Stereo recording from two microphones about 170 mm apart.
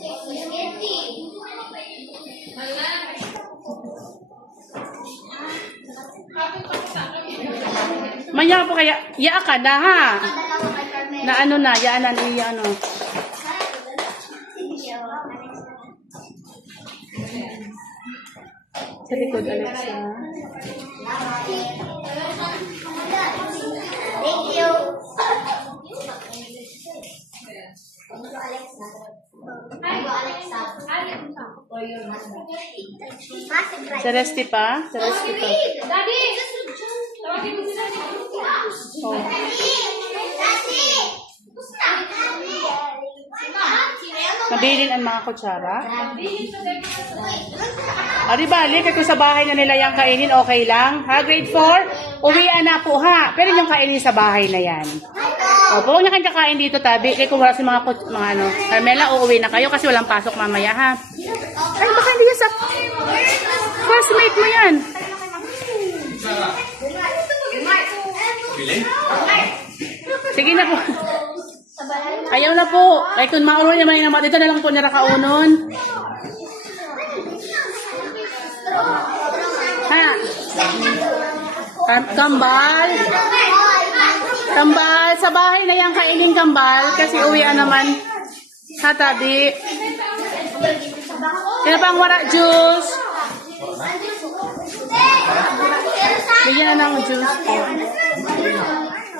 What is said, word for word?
Maya po kaya, iya ka na ha. Na ano na, yaanan iya ano. Sa likod, Alexa. Thank you. Celeste pa? Celeste pa. Daddy! Oh. Nabilin ang mga kutsara? Ari balik, kung sa bahay na nila yung kainin, okay lang. Ha, grade four? Uwian na po ha. Pero yung kainin sa bahay na yan. Opo, huwag niya kayong kakain dito tabi. Kaya kung wala si mga, mga ano, Carmela, uuwi na kayo kasi walang pasok mamaya ha. Ay, baka hindi yan sa classmate mo yan. Sige na po. Ayaw na po. Ay kung maulo niya may naman. Ito na lang po niya rakaunon. Ha? Kambal. Kambal. Sa bahay na yan kainin kambal. Kasi uwian naman. Ha, tabi. Kaya pang wala juice. Bigyan na ng juice po.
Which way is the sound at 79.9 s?
20° left (ahead or behind).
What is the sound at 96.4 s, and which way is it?
Speech, 20° left (ahead or behind).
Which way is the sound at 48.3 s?
10° left (ahead or behind).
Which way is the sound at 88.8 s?
10° left (ahead or behind).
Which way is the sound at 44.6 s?
10° left (ahead or behind).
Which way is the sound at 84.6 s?
20° left (ahead or behind).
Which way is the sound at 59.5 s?
5° right (ahead or behind).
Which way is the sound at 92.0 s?
20° left (ahead or behind).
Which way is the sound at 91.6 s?
5° left (ahead or behind).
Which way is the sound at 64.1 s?
10° right (ahead or behind).